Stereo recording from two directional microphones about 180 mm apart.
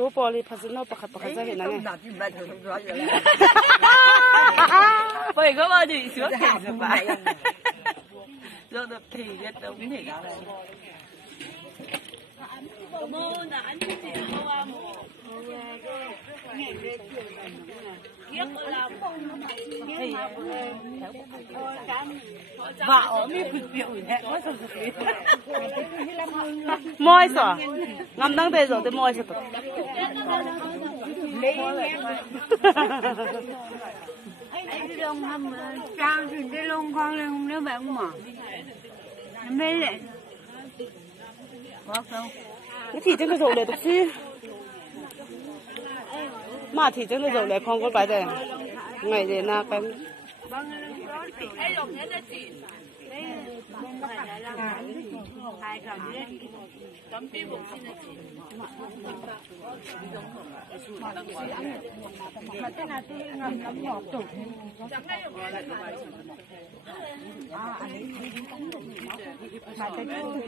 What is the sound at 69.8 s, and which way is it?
Speech, 15° right (ahead or behind).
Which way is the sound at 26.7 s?
5° left (ahead or behind).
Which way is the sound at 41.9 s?
10° left (ahead or behind).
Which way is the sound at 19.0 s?
60° left (ahead or behind).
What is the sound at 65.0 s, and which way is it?
Speech, 45° right (ahead or behind).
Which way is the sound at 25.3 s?
45° right (ahead or behind).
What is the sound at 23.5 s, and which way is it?
A man's voice, 45° right (ahead or behind).